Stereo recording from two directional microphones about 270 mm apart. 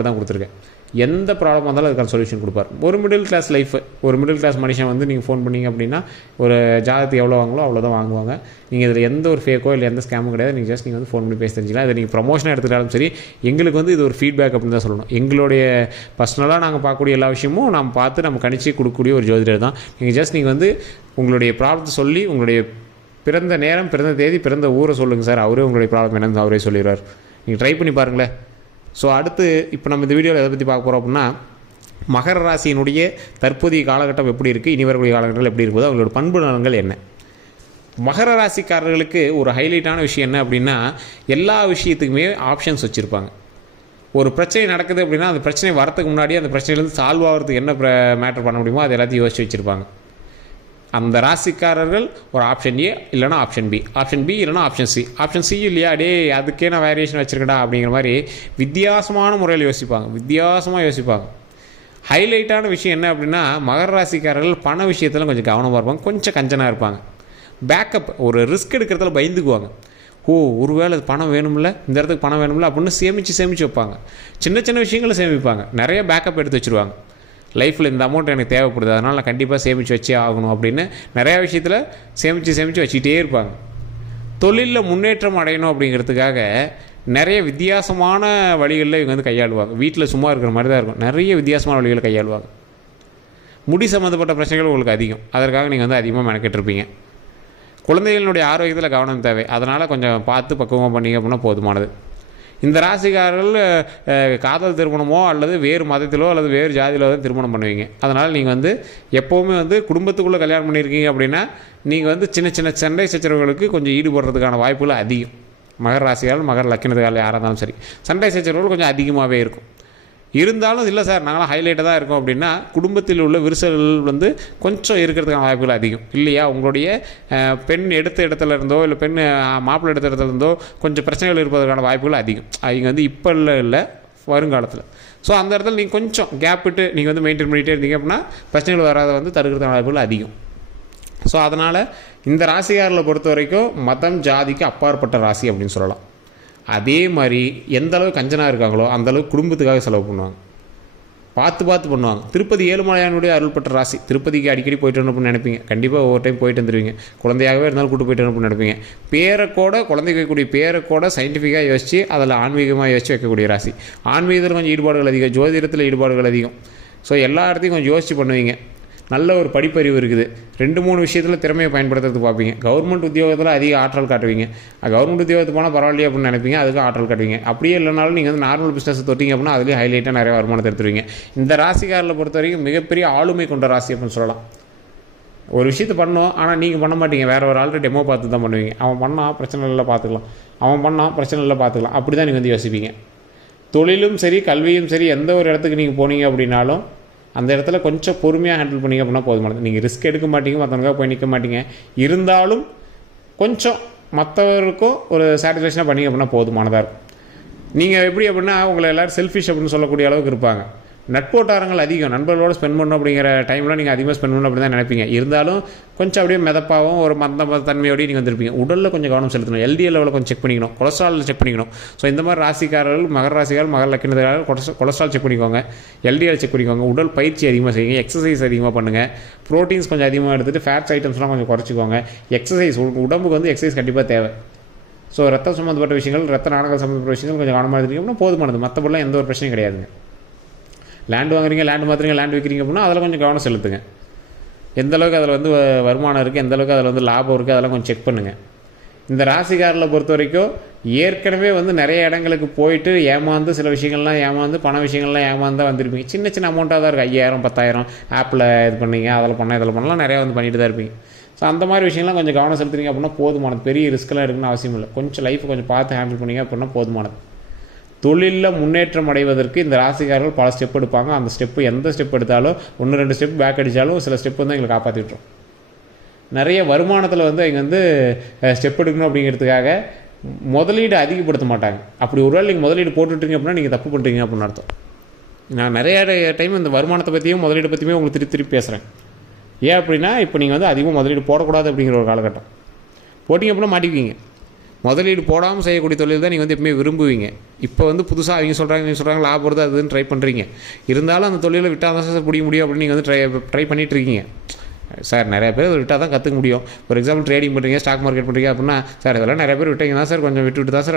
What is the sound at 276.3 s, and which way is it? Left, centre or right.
A man's voice, right.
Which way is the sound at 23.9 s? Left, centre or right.
Right.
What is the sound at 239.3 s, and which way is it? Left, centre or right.
Speech, right.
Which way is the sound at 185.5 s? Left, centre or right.
Right.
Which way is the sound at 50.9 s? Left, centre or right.
Right.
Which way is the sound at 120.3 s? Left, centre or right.
Right.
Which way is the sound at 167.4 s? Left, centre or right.
Right.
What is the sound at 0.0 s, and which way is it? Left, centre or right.
Speech, right.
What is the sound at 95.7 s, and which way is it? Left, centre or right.
A man's voice, right.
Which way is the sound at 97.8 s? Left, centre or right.
Right.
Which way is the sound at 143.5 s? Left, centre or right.
Right.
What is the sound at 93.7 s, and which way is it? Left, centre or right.
A man's voice, right.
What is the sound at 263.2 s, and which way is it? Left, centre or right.
A man's voice, right.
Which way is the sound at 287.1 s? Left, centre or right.
Right.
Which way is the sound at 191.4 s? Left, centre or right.
Right.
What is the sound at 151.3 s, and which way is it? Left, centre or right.
A man's voice, right.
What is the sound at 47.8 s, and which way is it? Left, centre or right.
A man's voice, right.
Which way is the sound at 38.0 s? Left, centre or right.
Right.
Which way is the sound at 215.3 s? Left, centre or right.
Right.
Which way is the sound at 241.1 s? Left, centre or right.
Right.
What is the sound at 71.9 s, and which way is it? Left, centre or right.
A man's voice, right.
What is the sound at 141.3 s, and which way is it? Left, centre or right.
A man's voice, right.